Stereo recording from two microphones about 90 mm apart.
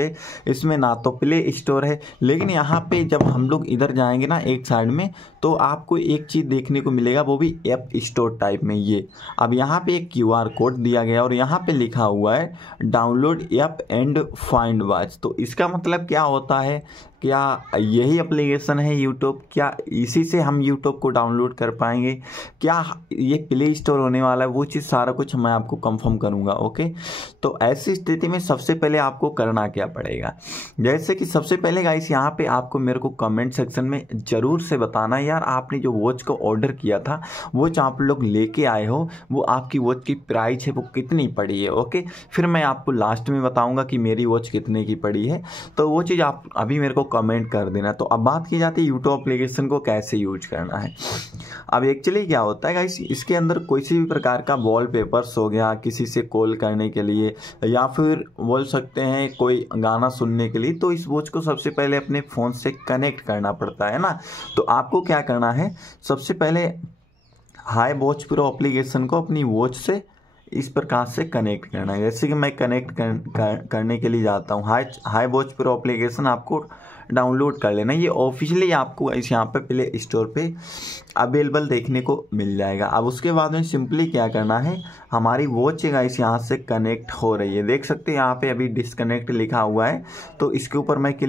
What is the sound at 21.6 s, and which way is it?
Speech, 30° left (ahead or behind).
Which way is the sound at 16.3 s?
75° left (ahead or behind).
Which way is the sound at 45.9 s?
15° left (ahead or behind).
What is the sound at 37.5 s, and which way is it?
Speech, 55° left (ahead or behind).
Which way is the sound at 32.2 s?
20° left (ahead or behind).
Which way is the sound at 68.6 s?
50° left (ahead or behind).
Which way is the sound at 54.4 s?
55° left (ahead or behind).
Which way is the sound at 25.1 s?
60° left (ahead or behind).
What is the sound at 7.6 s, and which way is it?
Speech, 40° left (ahead or behind).